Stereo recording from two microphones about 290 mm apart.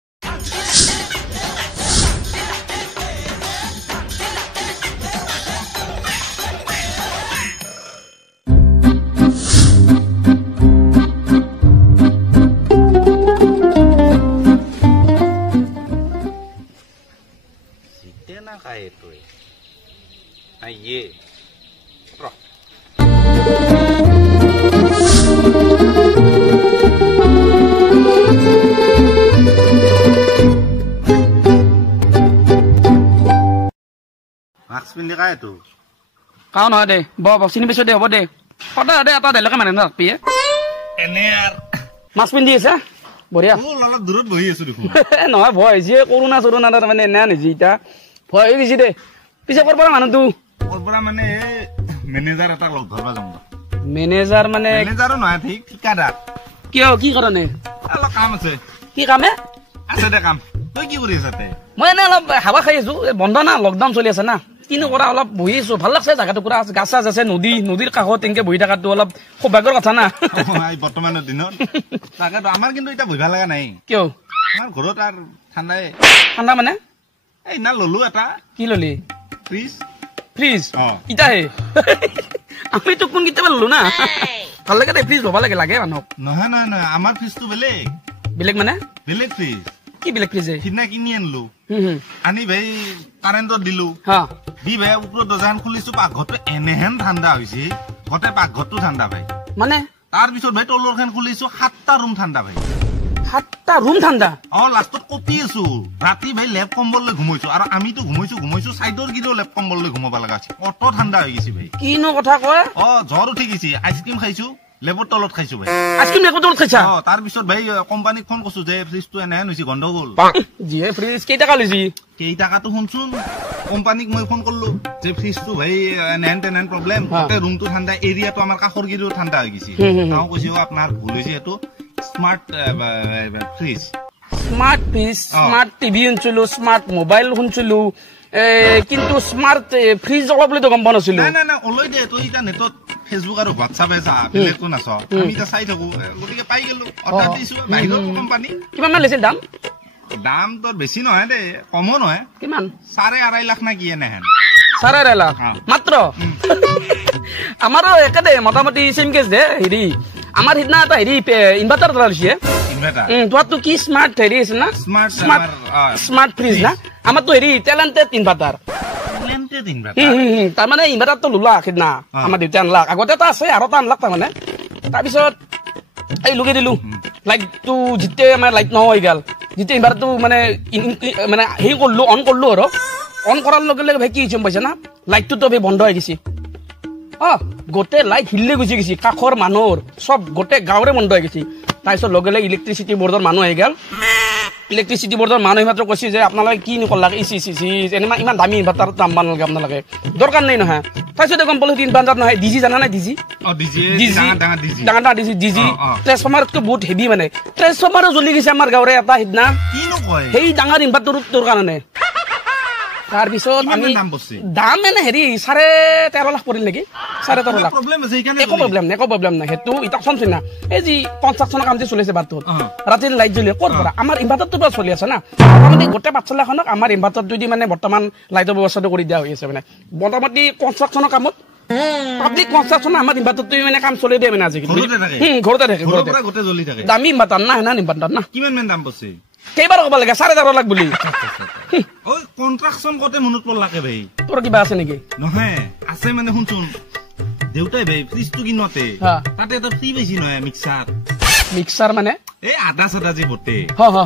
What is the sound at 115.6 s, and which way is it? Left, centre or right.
Speech, centre.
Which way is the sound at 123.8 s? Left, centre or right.
Left.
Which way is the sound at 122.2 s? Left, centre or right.
Left.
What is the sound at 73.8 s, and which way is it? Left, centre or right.
Cat, centre.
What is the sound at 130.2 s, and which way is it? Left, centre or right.
A man's voice, left.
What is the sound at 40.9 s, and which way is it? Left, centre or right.
Speech, right.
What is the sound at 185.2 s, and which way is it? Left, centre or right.
A man's voice, centre.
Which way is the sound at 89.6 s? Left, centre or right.
Centre.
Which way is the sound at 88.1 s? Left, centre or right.
Centre.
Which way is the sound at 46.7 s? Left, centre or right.
Left.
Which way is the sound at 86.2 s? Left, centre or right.
Left.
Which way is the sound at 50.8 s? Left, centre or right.
Right.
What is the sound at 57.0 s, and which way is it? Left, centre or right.
Speech, centre.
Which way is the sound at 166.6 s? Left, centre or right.
Centre.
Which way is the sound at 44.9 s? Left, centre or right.
Left.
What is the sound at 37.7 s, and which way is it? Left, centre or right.
Speech, centre.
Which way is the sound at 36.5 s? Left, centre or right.
Centre.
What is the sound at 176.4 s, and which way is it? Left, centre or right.
A man's voice, centre.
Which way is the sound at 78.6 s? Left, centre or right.
Centre.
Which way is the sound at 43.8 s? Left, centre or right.
Right.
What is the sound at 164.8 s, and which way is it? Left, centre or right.
A man's voice, left.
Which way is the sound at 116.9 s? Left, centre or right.
Left.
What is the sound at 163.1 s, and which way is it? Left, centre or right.
A man's voice, centre.